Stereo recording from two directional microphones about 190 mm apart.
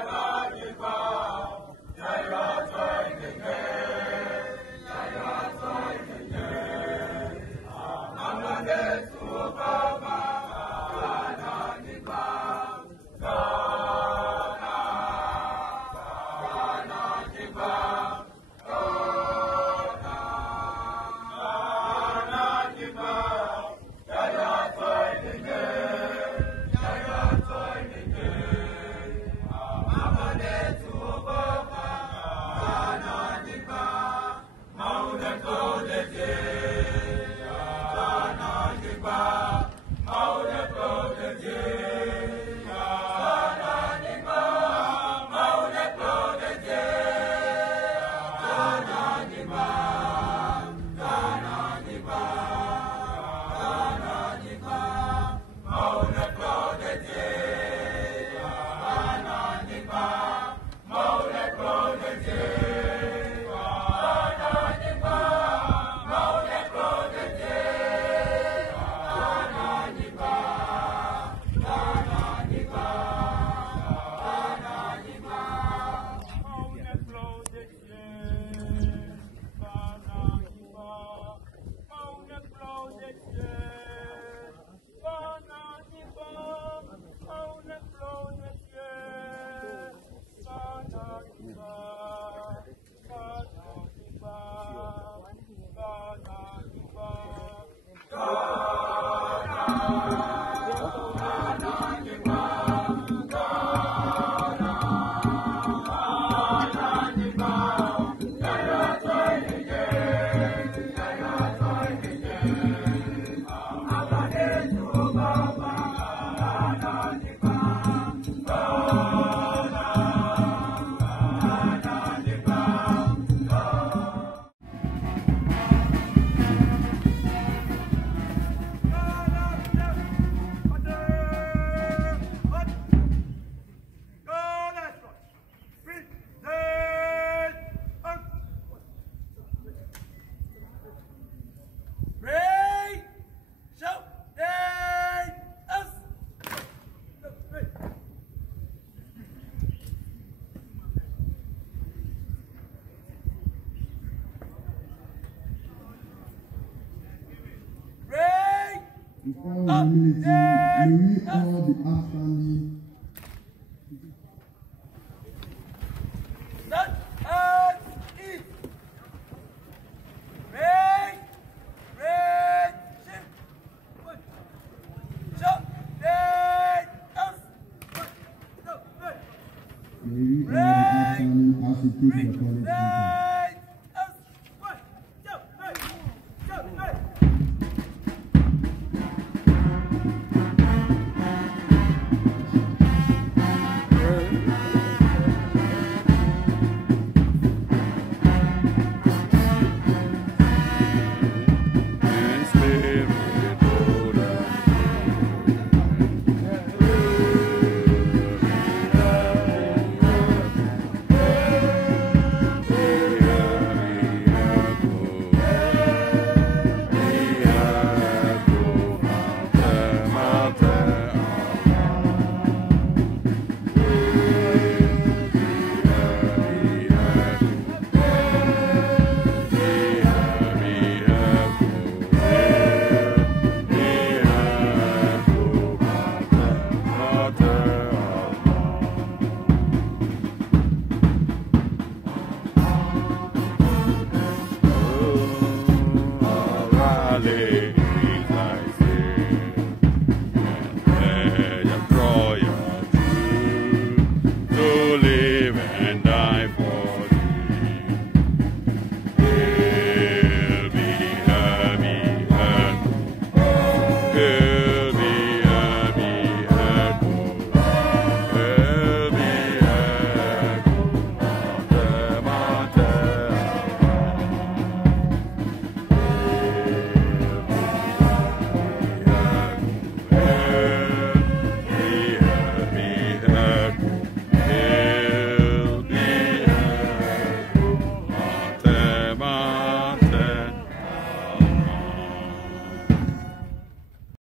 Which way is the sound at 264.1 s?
Centre (ahead or behind).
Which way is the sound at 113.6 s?
5° left (ahead or behind).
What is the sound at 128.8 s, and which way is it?
Music, 50° right (ahead or behind).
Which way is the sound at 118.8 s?
10° left (ahead or behind).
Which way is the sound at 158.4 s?
Centre (ahead or behind).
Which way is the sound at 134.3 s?
Centre (ahead or behind).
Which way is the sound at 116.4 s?
10° left (ahead or behind).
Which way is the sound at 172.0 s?
Centre (ahead or behind).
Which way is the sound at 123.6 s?
10° left (ahead or behind).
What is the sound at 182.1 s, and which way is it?
Speech, centre (ahead or behind).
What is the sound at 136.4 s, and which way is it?
Female singing, centre (ahead or behind).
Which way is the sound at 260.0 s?
5° right (ahead or behind).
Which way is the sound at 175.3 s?
Centre (ahead or behind).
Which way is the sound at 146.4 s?
5° right (ahead or behind).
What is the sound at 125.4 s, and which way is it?
Music, 50° right (ahead or behind).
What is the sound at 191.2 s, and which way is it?
Music, 50° right (ahead or behind).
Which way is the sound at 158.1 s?
Centre (ahead or behind).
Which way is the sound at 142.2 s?
5° right (ahead or behind).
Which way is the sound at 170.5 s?
Centre (ahead or behind).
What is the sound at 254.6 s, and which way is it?
Mantra, centre (ahead or behind).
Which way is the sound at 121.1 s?
10° left (ahead or behind).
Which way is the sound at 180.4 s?
Centre (ahead or behind).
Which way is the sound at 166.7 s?
Centre (ahead or behind).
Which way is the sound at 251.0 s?
Centre (ahead or behind).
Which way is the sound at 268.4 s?
Centre (ahead or behind).